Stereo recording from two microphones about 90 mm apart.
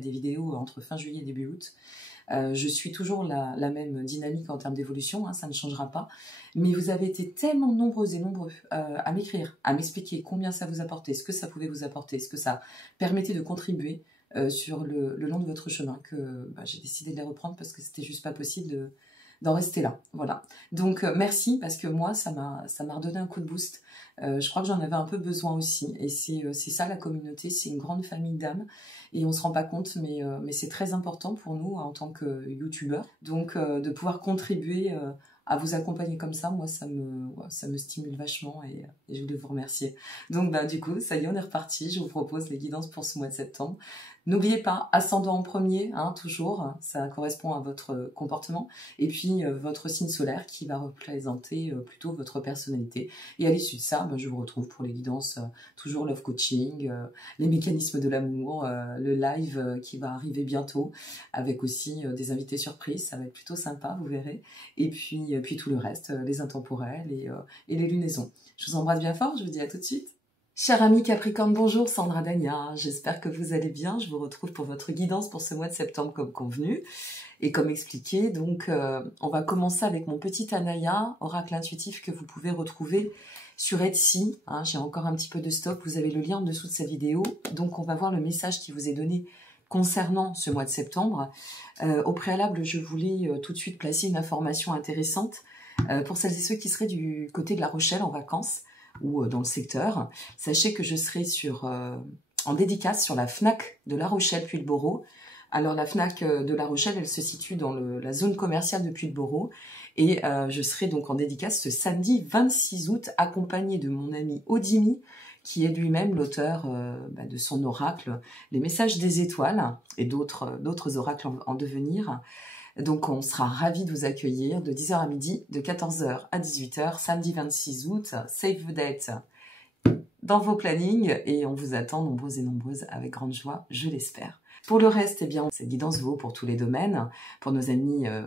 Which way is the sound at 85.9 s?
30° left (ahead or behind).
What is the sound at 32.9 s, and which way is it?
Speech, 45° left (ahead or behind).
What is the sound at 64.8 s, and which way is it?
Speech, 45° left (ahead or behind).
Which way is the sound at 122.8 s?
40° left (ahead or behind).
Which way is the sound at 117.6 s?
20° left (ahead or behind).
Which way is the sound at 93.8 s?
30° left (ahead or behind).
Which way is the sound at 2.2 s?
40° left (ahead or behind).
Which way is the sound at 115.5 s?
30° left (ahead or behind).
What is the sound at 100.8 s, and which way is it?
Speech, 45° left (ahead or behind).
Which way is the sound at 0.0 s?
45° left (ahead or behind).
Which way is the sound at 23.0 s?
45° left (ahead or behind).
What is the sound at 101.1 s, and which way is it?
Speech, 25° left (ahead or behind).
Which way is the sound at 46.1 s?
45° left (ahead or behind).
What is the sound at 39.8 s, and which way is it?
Speech, 40° left (ahead or behind).